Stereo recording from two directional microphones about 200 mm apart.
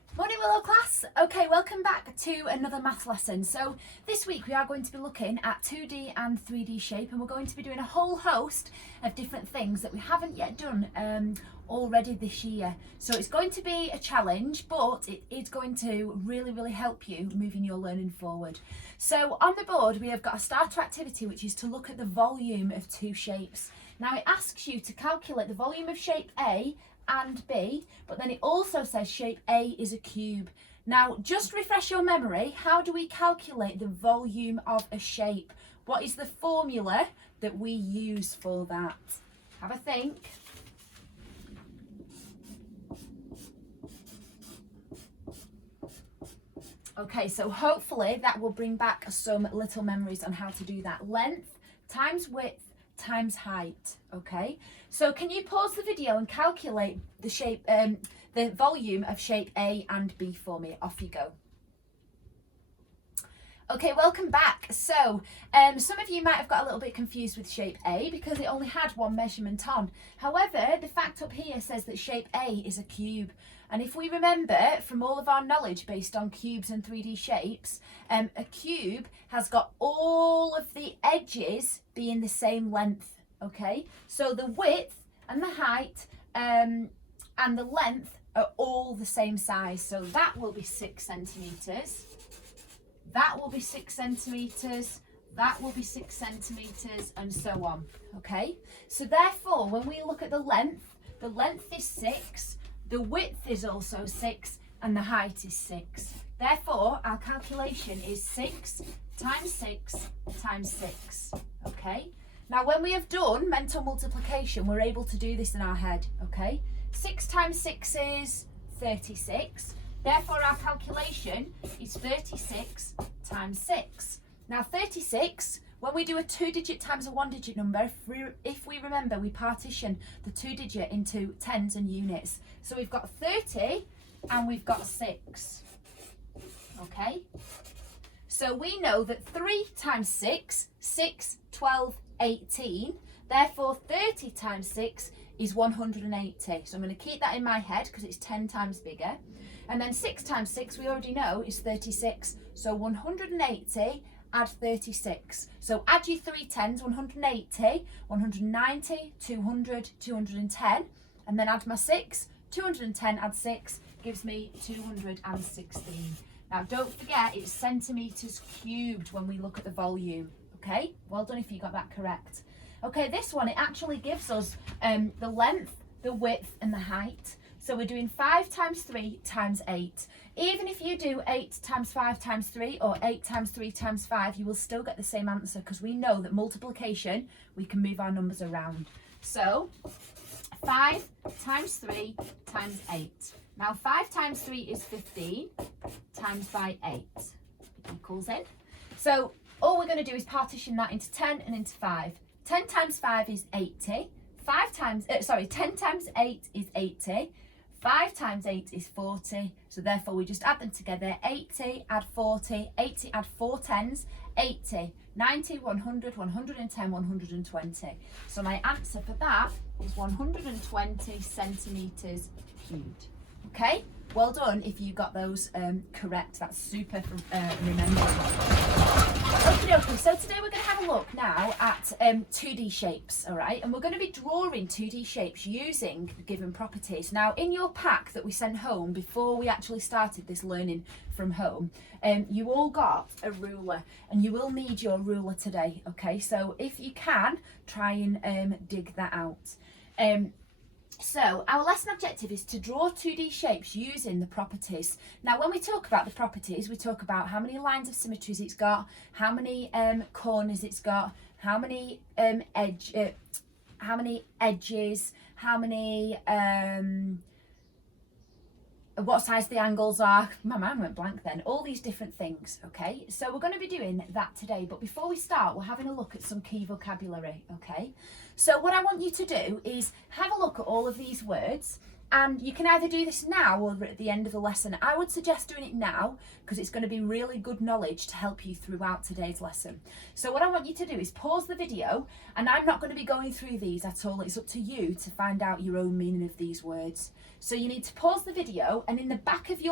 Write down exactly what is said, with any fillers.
Morning Willow class! Okay, welcome back to another math lesson. So this week we are going to be looking at two D and three D shape, and we're going to be doing a whole host of different things that we haven't yet done um, already this year. So it's going to be a challenge, but it is going to really, really help you moving your learning forward. So on the board we have got a starter activity, which is to look at the volume of two shapes. Now it asks you to calculate the volume of shape A and B, but then it also says shape A is a cube. Now just refresh your memory, how do we calculate the volume of a shape? What is the formula that we use for that? Have a think. Okay, so hopefully that will bring back some little memories on how to do that. Length times width times height. Okay, so can you pause the video and calculate the shape, um, the volume of shape A and B for me? Off you go. Okay, welcome back. So um, some of you might have got a little bit confused with shape A because it only had one measurement on. However, the fact up here says that shape A is a cube. And if we remember from all of our knowledge based on cubes and three D shapes, um, a cube has got all of the edges being the same length, okay? So the width and the height um, and the length are all the same size. So that will be six centimetres, that will be six centimetres, that will be six centimetres, and so on, okay? So therefore, when we look at the length, the length is six, the width is also six, and the height is six. Therefore, our calculation is six times six times six, okay? Now, when we have done mental multiplication, we're able to do this in our head, okay? six times six is thirty-six. Therefore, our calculation is thirty-six times six. Now, thirty-six, when we do a two-digit times a one-digit number, if we, if we remember, we partition the two-digit into tens and units. So we've got thirty and we've got six, okay? So we know that three times six, six, twelve, eighteen. Therefore, thirty times six is one hundred eighty. So I'm going to keep that in my head because it's ten times bigger. And then six times six, we already know, is thirty-six. So one hundred eighty, add thirty-six. So add your three tens, one hundred eighty, one hundred ninety, two hundred, two hundred ten. And then add my six, two hundred ten, add six, gives me two hundred sixteen. Now don't forget, it's centimetres cubed when we look at the volume. Okay, well done if you got that correct. Okay, this one, it actually gives us um, the length, the width and the height. So we're doing five times three times eight. Even if you do eight times five times three or eight times three times five, you will still get the same answer because we know that multiplication, we can move our numbers around. So five times three times eight. Now five times three is fifteen, times by eight equals in. So all we're going to do is partition that into ten and into five. ten times five is eighty. five times, uh, sorry, ten times eight is eighty. five times eight is forty. So therefore we just add them together. eighty, add forty, eighty, add four tens, eighty, ninety, one hundred, one hundred ten, one hundred twenty. So my answer for that is one hundred twenty centimetres cubed. Okay, well done if you got those um, correct. That's super for uh, remembering. Okay, okay, so today we're going to have a look now at um, two D shapes, all right? And we're going to be drawing two D shapes using the given properties. Now, in your pack that we sent home before we actually started this learning from home, um, you all got a ruler, and you will need your ruler today, okay? So if you can, try and um, dig that out. Um, So our lesson objective is to draw two D shapes using the properties. Now when we talk about the properties, we talk about how many lines of symmetries it's got, how many um, corners it's got, how many um, edge, uh, how many edges, how many, um, what size the angles are. My mind went blank then. All these different things, okay? So we're going to be doing that today. But before we start, we're having a look at some key vocabulary, okay? So what I want you to do is have a look at all of these words, and you can either do this now or at the end of the lesson. I would suggest doing it now because it's going to be really good knowledge to help you throughout today's lesson. So what I want you to do is pause the video, and I'm not going to be going through these at all. It's up to you to find out your own meaning of these words. So you need to pause the video, and in the back of your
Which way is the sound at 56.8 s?
15° left (ahead or behind).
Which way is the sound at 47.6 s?
15° left (ahead or behind).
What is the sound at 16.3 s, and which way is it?
A woman's voice, 10° left (ahead or behind).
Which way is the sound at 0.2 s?
10° left (ahead or behind).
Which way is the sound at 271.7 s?
10° left (ahead or behind).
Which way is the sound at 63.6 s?
15° left (ahead or behind).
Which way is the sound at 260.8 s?
10° left (ahead or behind).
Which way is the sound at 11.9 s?
10° left (ahead or behind).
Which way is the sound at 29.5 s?
15° left (ahead or behind).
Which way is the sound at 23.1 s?
15° left (ahead or behind).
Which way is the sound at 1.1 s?
10° left (ahead or behind).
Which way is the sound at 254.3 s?
15° left (ahead or behind).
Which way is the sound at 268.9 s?
10° left (ahead or behind).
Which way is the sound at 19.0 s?
10° left (ahead or behind).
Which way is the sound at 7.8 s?
10° left (ahead or behind).